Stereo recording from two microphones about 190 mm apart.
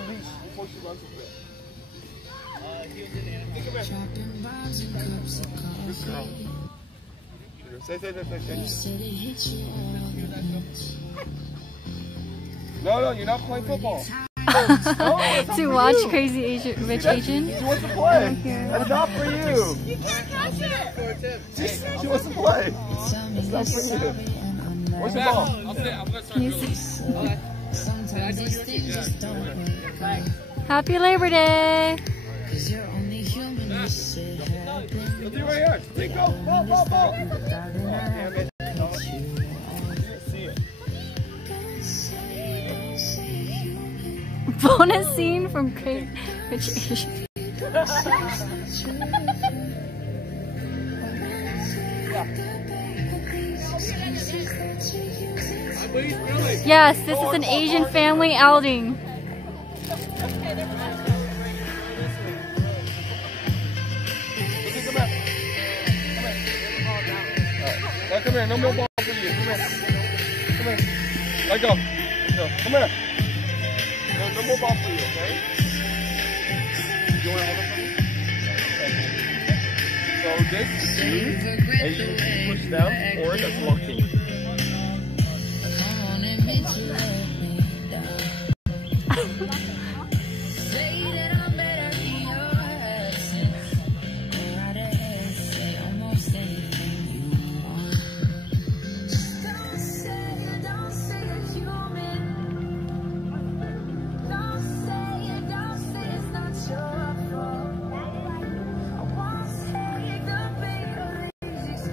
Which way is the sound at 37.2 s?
20° left (ahead or behind).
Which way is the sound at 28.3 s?
40° left (ahead or behind).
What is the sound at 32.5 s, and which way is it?
Music, 50° left (ahead or behind).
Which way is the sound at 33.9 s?
35° left (ahead or behind).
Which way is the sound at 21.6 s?
5° left (ahead or behind).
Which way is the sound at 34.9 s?
55° left (ahead or behind).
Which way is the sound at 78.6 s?
40° left (ahead or behind).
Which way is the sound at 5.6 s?
50° left (ahead or behind).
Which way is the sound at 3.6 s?
55° left (ahead or behind).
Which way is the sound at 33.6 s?
65° left (ahead or behind).